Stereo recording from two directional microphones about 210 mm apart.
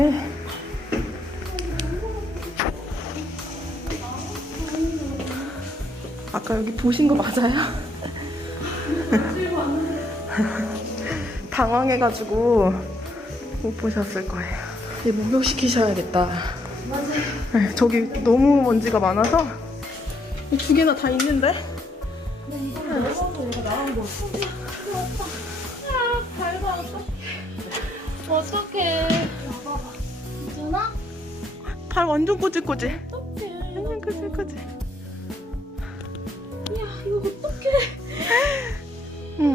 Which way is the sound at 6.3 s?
15° right (ahead or behind).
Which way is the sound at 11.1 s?
10° right (ahead or behind).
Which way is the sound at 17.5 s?
Centre (ahead or behind).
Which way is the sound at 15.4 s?
25° right (ahead or behind).